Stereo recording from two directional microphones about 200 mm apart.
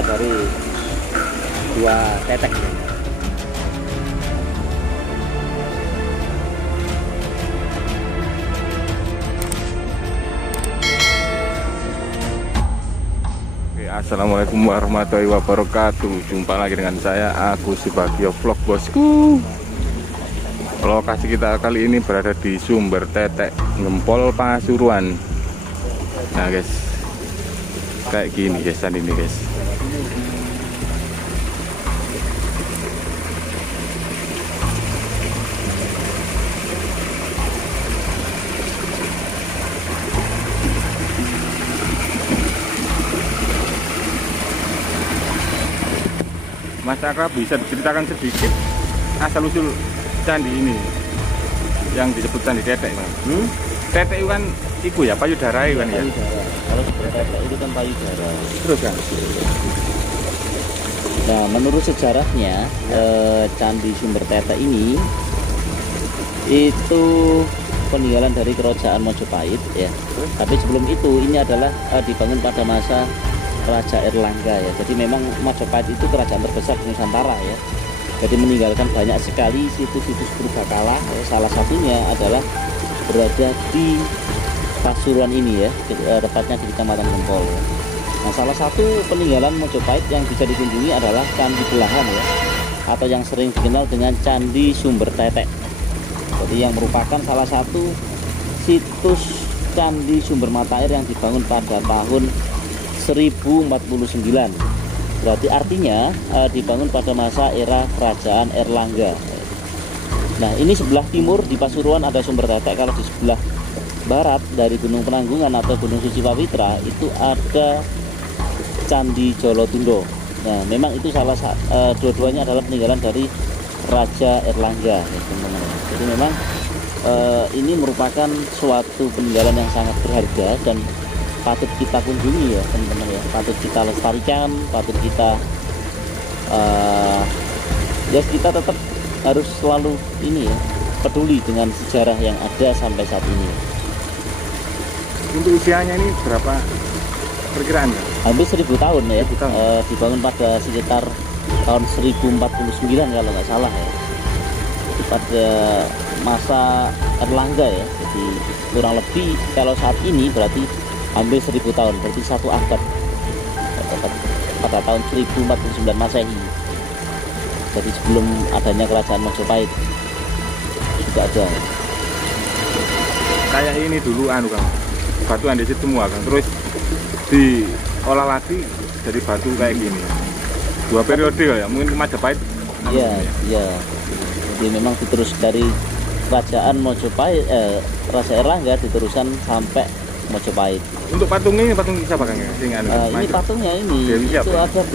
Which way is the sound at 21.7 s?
10° right (ahead or behind).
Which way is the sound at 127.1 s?
35° left (ahead or behind).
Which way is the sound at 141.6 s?
35° left (ahead or behind).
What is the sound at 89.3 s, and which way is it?
Speech, 40° left (ahead or behind).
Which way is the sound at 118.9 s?
35° left (ahead or behind).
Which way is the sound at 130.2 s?
35° left (ahead or behind).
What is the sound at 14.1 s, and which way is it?
Speech, 10° right (ahead or behind).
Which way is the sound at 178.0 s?
Centre (ahead or behind).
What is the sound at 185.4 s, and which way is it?
Speech, 30° left (ahead or behind).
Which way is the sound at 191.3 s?
5° right (ahead or behind).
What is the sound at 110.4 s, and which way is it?
Speech, 35° left (ahead or behind).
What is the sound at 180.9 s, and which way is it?
Speech, 5° right (ahead or behind).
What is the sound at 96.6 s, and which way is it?
Speech, 40° left (ahead or behind).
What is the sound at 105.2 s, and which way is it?
Speech, 40° left (ahead or behind).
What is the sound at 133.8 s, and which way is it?
Speech, 35° left (ahead or behind).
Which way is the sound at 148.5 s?
40° left (ahead or behind).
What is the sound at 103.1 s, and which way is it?
Speech, 45° left (ahead or behind).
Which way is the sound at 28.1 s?
10° right (ahead or behind).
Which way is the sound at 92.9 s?
45° left (ahead or behind).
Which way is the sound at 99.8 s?
40° left (ahead or behind).